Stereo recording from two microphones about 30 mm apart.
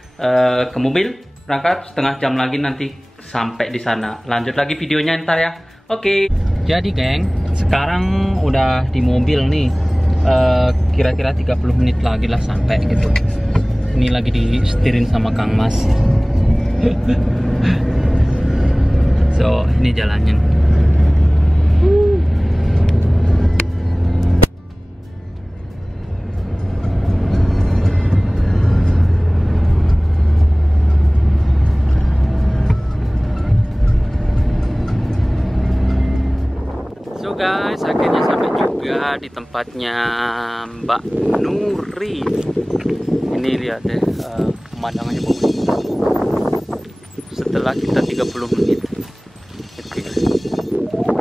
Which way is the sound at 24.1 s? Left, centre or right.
Centre.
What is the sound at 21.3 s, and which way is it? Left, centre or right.
Vehicle, left.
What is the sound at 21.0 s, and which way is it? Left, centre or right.
Vehicle, centre.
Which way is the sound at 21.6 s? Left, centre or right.
Centre.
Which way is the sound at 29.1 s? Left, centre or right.
Centre.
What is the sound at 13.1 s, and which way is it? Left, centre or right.
Vehicle, left.